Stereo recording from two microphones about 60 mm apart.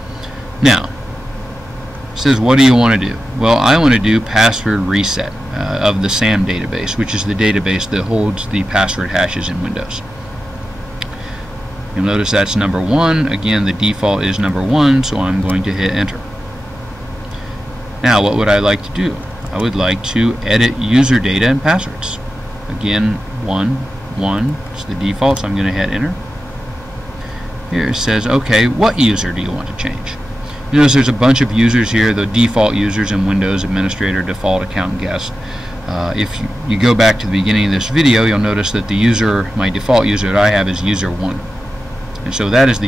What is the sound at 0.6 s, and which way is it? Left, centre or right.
Speech, centre.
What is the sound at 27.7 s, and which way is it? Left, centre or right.
Speech, centre.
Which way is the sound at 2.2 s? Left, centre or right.
Centre.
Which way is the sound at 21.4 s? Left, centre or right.
Centre.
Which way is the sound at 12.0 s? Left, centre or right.
Centre.